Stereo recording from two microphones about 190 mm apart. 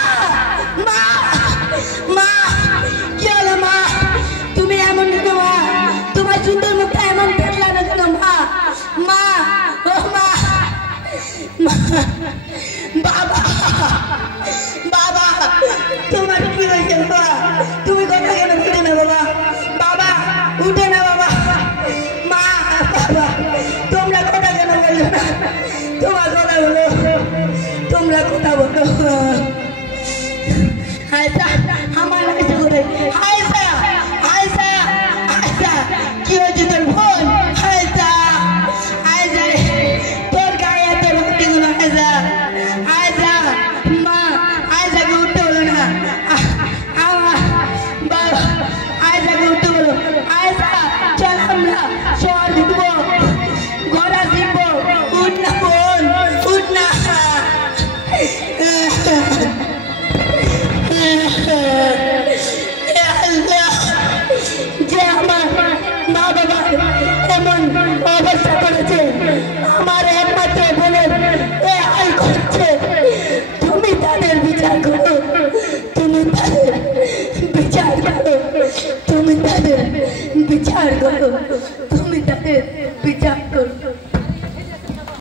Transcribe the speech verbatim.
মা মা কি হলো মা তুমি এমন কেন মা তোমার সুন্দর মুখটা এমন ফেটলা না কেন মা মা ও মা বাবা বাবা তোমার কি হয়েছে বাবা তুমি কথা কেন উঠে না বাবা বাবা উঠে না বাবা মা বাবা তোমরা কথা কেন বলছো না তোমার কথা বলো তোমরা কথা বলো আয়সা আমার কাছে করে আয়সা আয়সা আয়সা কি হয়েছে তোর বোন আয়সা আয়সা রে তোর গায়ে এত রক্ত গুলো আয়সা আয়সা মা আয়সাকে উঠতে বলো না আমার বাবা আয়সাকে উঠতে বলো আয়সা চল আমরা শহর ঢুকবো ঘোড়া শিখবো উঠ না বোন উঠ না যে আমার মা বাবা এমন অবস্থা করেছে আমার একমাত্র বোনের আই করছে তুমি তাদের বিচার করো তুমি তাদের বিচার করো তুমি তাদের বিচার করো তুমি তাদের বিচার করো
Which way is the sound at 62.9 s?
35° left (ahead or behind).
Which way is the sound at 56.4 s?
35° left (ahead or behind).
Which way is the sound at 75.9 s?
35° left (ahead or behind).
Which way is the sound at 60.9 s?
35° left (ahead or behind).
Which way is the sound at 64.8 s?
35° left (ahead or behind).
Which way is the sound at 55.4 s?
35° left (ahead or behind).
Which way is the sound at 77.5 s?
35° left (ahead or behind).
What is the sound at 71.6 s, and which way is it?
Music, 35° left (ahead or behind).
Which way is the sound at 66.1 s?
35° left (ahead or behind).